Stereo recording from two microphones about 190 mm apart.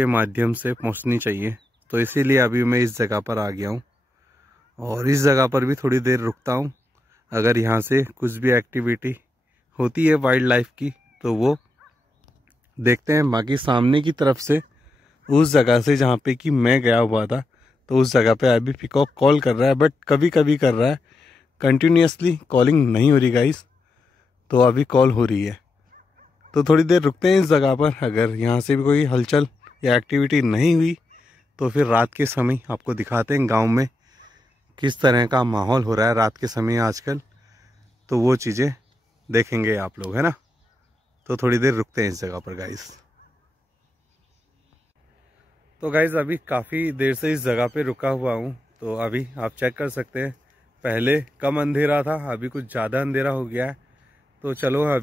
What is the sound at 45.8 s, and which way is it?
A man's voice, 10° right (ahead or behind).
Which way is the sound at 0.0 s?
10° right (ahead or behind).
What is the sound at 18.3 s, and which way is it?
A man's voice, centre (ahead or behind).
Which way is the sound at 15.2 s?
5° left (ahead or behind).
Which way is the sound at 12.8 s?
15° right (ahead or behind).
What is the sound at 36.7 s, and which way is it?
A man's voice, 15° right (ahead or behind).